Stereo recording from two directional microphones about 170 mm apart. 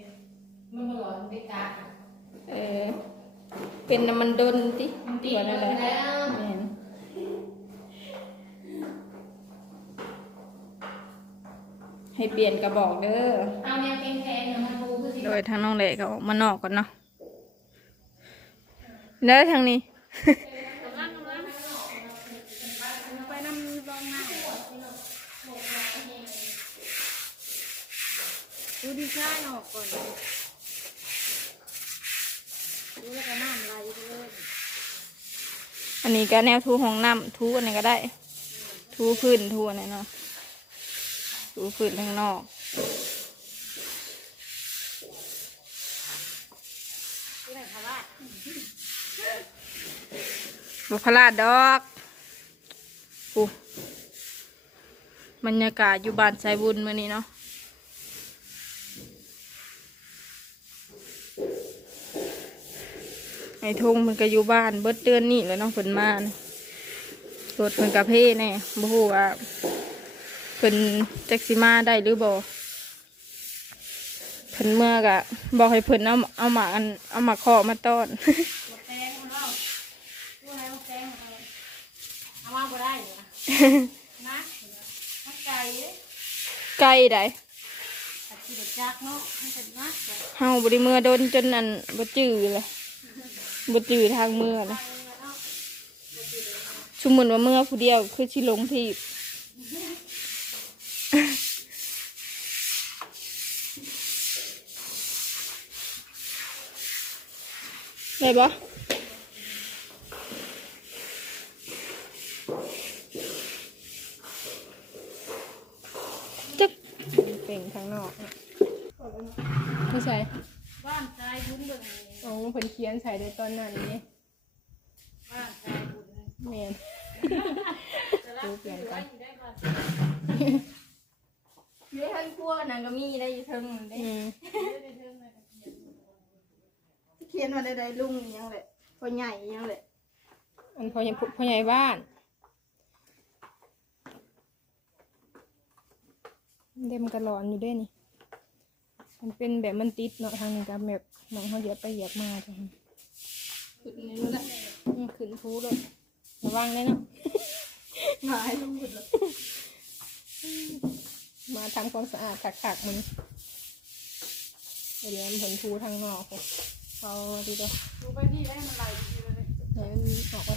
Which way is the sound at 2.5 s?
40° left (ahead or behind).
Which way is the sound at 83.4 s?
5° right (ahead or behind).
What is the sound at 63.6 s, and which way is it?
Speech, 10° right (ahead or behind).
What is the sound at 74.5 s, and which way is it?
Speech, 20° right (ahead or behind).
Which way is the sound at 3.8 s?
35° left (ahead or behind).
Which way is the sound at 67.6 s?
10° right (ahead or behind).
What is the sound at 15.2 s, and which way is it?
Speech, 5° right (ahead or behind).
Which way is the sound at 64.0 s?
15° right (ahead or behind).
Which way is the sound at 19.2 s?
15° right (ahead or behind).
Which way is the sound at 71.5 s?
20° right (ahead or behind).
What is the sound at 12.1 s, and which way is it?
A woman's voice, 35° left (ahead or behind).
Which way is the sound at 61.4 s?
30° left (ahead or behind).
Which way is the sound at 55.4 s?
20° right (ahead or behind).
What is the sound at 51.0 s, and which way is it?
Speech, 15° right (ahead or behind).